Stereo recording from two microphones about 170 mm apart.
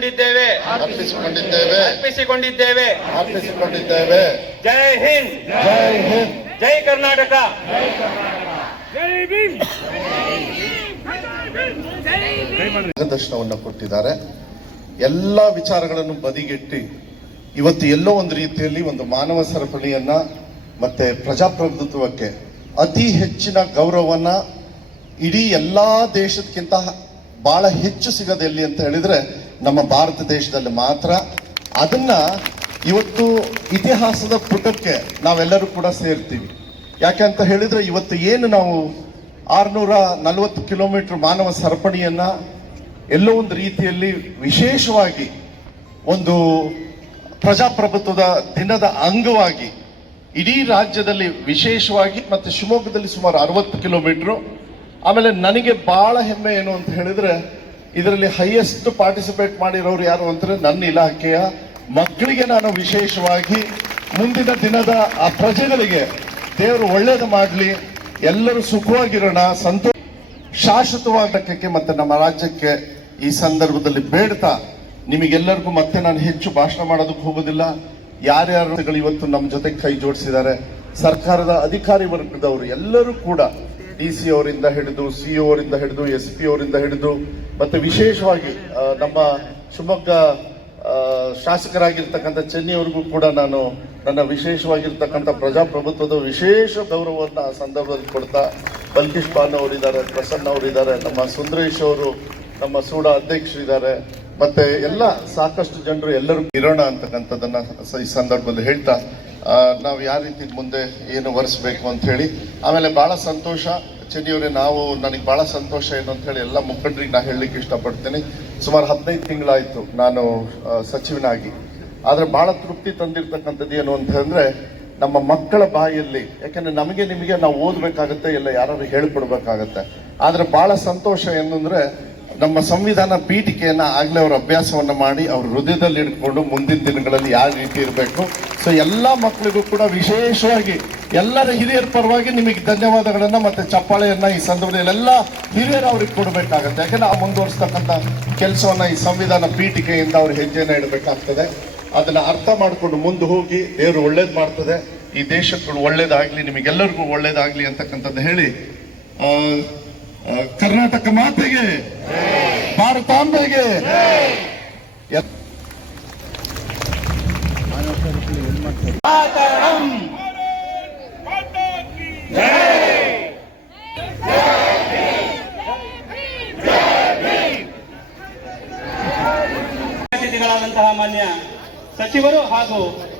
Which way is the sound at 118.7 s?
15° left (ahead or behind).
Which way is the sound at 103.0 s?
20° left (ahead or behind).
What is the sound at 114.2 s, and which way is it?
A man's voice, 20° left (ahead or behind).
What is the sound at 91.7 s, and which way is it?
A man's voice, 20° left (ahead or behind).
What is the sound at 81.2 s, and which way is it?
A man's voice, 15° left (ahead or behind).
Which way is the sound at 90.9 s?
20° left (ahead or behind).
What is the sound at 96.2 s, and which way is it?
A man's voice, 20° left (ahead or behind).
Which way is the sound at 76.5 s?
45° left (ahead or behind).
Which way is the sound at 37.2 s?
15° left (ahead or behind).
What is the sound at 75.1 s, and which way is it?
Speech, 30° left (ahead or behind).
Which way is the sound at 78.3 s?
15° left (ahead or behind).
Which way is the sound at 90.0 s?
20° left (ahead or behind).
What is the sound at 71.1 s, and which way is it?
A man's voice, 20° left (ahead or behind).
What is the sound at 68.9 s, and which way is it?
Speech, 40° left (ahead or behind).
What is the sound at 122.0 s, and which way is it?
A man's voice, 15° left (ahead or behind).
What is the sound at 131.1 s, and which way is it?
A man's voice, 15° left (ahead or behind).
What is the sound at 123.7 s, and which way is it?
A man's voice, 15° left (ahead or behind).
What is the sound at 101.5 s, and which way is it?
A man's voice, 20° left (ahead or behind).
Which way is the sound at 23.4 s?
15° left (ahead or behind).